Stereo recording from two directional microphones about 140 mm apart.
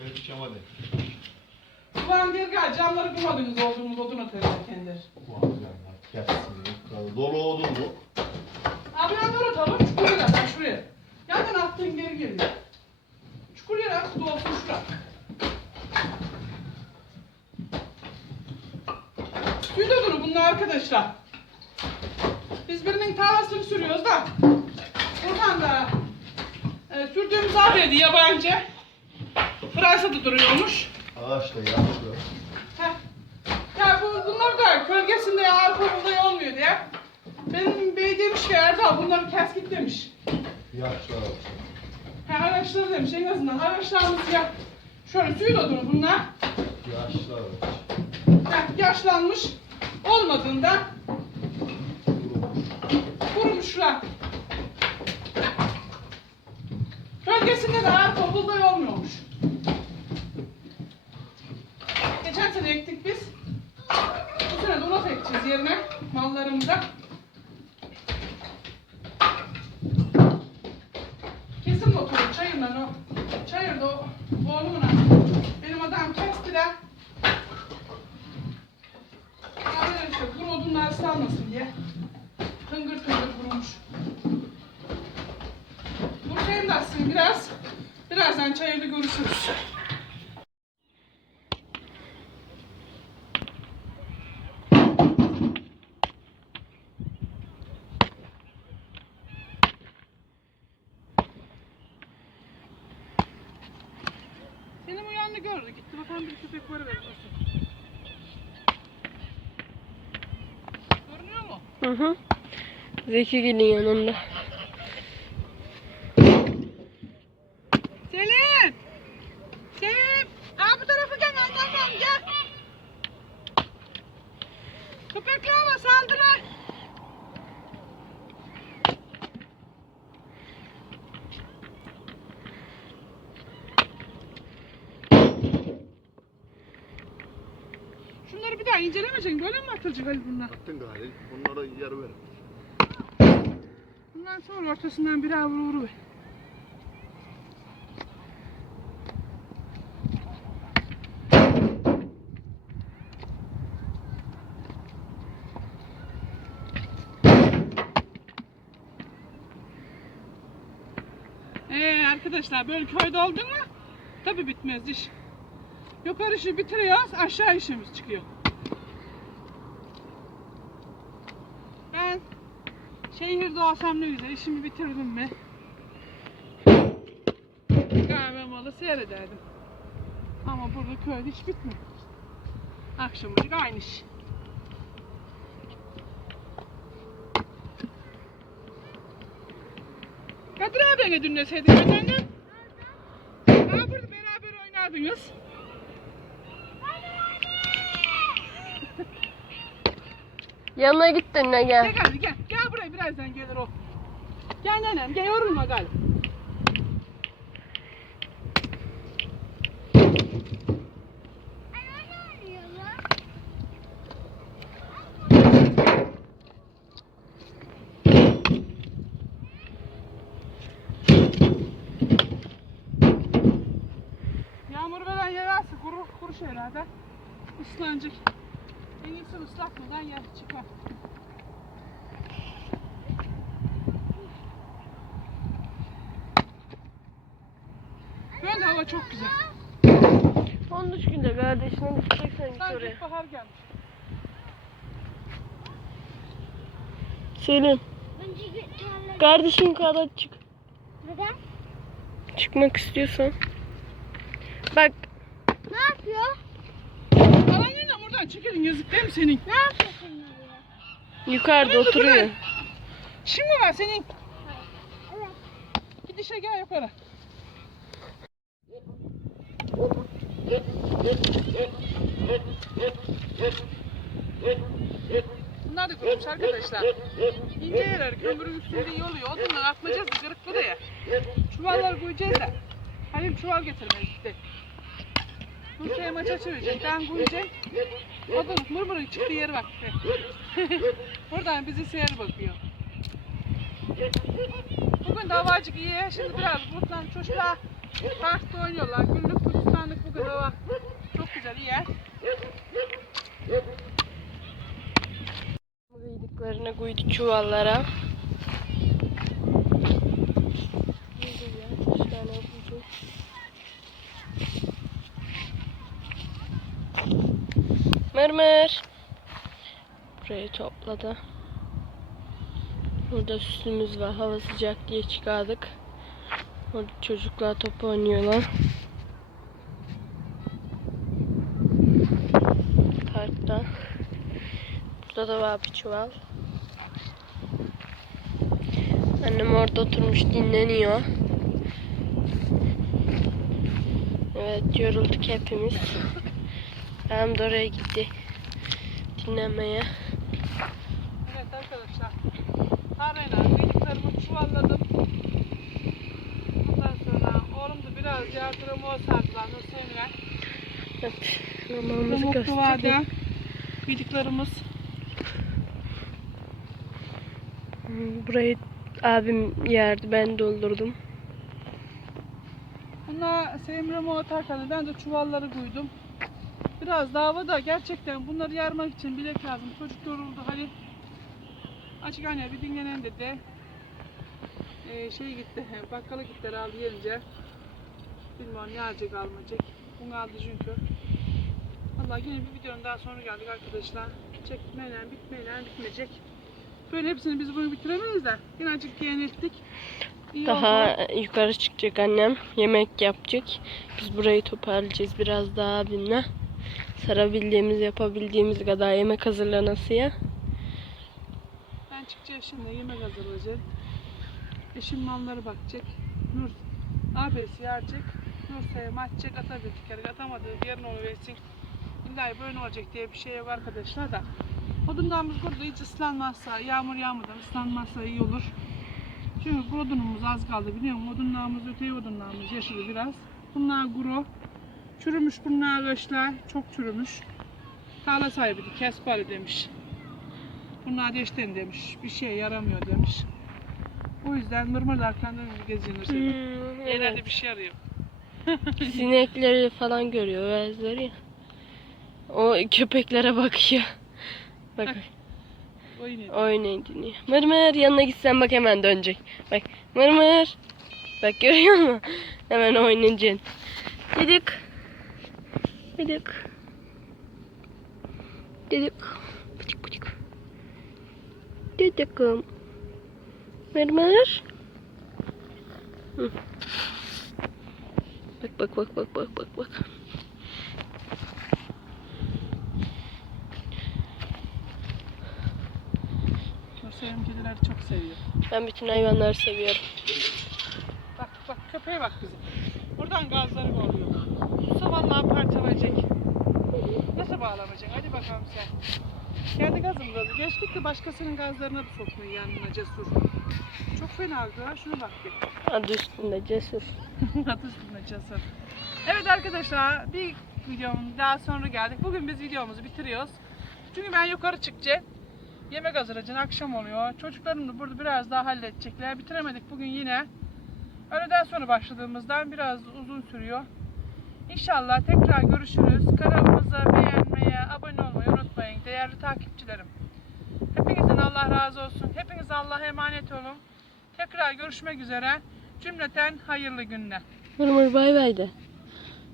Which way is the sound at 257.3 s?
45° left (ahead or behind).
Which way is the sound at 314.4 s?
80° left.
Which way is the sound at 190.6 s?
50° left (ahead or behind).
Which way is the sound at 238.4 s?
90° left.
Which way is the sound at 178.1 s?
55° left (ahead or behind).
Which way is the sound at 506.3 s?
10° right (ahead or behind).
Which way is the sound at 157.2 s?
60° left (ahead or behind).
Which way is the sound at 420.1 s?
55° left (ahead or behind).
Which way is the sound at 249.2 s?
20° right (ahead or behind).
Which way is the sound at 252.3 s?
10° right (ahead or behind).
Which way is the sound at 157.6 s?
65° left (ahead or behind).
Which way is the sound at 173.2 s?
50° left (ahead or behind).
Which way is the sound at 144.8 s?
90° left.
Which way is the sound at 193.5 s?
70° left (ahead or behind).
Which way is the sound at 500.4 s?
35° left (ahead or behind).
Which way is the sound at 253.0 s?
Centre (ahead or behind).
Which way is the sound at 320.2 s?
Centre (ahead or behind).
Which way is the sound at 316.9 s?
55° left (ahead or behind).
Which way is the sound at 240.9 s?
5° right (ahead or behind).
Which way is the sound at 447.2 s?
45° left (ahead or behind).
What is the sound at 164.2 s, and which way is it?
Speech, 55° left (ahead or behind).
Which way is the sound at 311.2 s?
70° left (ahead or behind).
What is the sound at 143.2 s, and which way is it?
Thunk, 50° left (ahead or behind).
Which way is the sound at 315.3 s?
75° left (ahead or behind).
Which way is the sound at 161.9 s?
45° left (ahead or behind).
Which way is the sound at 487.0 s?
40° left (ahead or behind).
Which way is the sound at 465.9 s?
15° left (ahead or behind).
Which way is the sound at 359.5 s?
40° left (ahead or behind).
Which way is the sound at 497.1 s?
30° right (ahead or behind).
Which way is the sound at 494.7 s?
25° right (ahead or behind).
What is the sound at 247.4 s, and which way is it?
Speech, 15° right (ahead or behind).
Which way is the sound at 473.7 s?
15° left (ahead or behind).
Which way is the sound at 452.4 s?
5° right (ahead or behind).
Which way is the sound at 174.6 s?
60° left (ahead or behind).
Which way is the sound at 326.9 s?
10° right (ahead or behind).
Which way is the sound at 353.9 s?
15° left (ahead or behind).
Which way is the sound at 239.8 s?
90° left.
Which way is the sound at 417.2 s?
35° left (ahead or behind).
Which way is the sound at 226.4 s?
25° left (ahead or behind).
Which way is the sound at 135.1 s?
55° left (ahead or behind).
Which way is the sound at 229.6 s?
30° left (ahead or behind).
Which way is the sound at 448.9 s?
5° right (ahead or behind).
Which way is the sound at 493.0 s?
20° right (ahead or behind).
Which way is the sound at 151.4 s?
60° left (ahead or behind).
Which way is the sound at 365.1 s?
20° left (ahead or behind).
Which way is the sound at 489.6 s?
40° left (ahead or behind).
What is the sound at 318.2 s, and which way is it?
Speech, centre (ahead or behind).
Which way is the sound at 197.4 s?
60° left (ahead or behind).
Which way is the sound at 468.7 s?
20° left (ahead or behind).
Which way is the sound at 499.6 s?
50° right (ahead or behind).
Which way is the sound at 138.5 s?
65° left (ahead or behind).